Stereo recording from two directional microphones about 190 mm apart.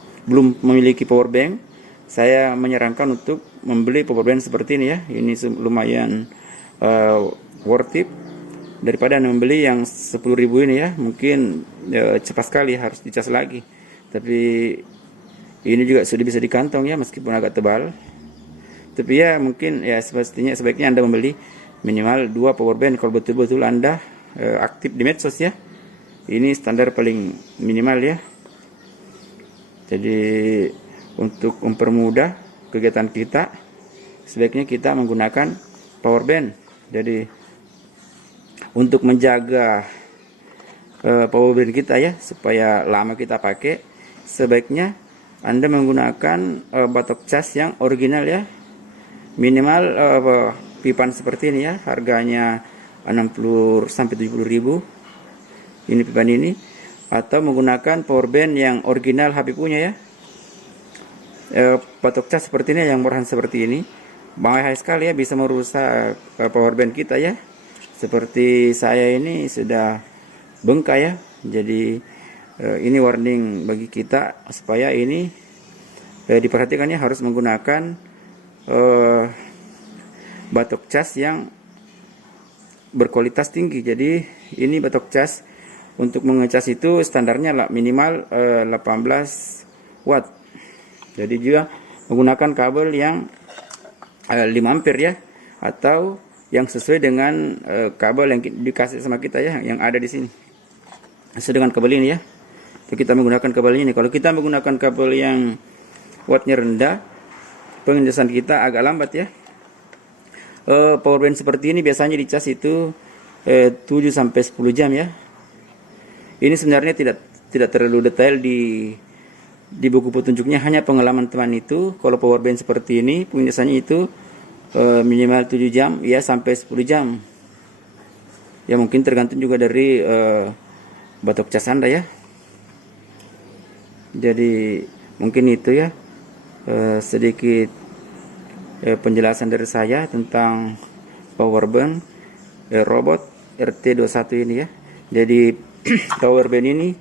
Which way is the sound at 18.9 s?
50° right (ahead or behind).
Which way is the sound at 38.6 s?
50° right (ahead or behind).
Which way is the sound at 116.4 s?
45° right (ahead or behind).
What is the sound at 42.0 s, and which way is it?
A man's voice, 45° right (ahead or behind).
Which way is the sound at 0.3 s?
40° right (ahead or behind).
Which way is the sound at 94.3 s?
50° right (ahead or behind).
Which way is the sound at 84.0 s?
50° right (ahead or behind).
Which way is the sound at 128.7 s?
45° right (ahead or behind).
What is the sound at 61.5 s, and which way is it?
A man's voice, 50° right (ahead or behind).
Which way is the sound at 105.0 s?
45° right (ahead or behind).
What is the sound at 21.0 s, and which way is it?
Speech, 45° right (ahead or behind).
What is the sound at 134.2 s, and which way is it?
Speech, 50° right (ahead or behind).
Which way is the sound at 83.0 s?
50° right (ahead or behind).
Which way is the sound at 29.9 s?
45° right (ahead or behind).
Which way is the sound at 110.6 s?
50° right (ahead or behind).